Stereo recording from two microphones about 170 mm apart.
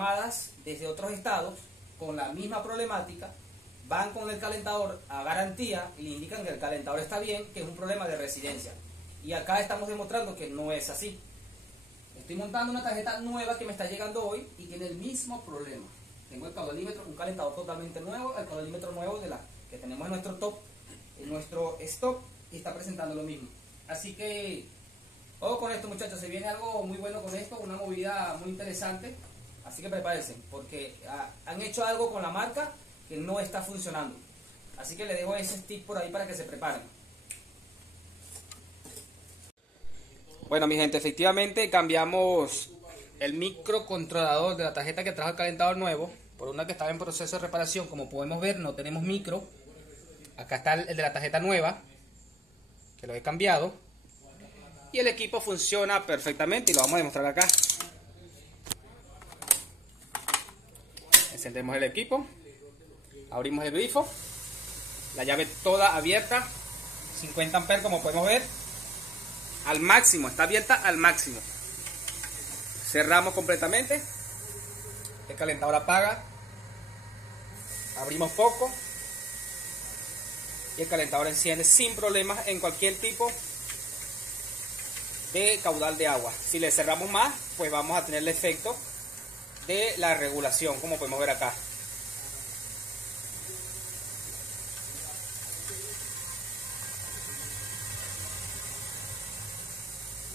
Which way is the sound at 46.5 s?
Centre (ahead or behind).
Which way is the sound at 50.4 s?
Centre (ahead or behind).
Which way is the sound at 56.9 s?
15° left (ahead or behind).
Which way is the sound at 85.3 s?
5° left (ahead or behind).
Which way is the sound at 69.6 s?
Centre (ahead or behind).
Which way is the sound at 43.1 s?
5° left (ahead or behind).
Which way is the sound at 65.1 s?
Centre (ahead or behind).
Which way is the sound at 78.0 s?
Centre (ahead or behind).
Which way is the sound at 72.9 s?
Centre (ahead or behind).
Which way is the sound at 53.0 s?
Centre (ahead or behind).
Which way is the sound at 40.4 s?
15° left (ahead or behind).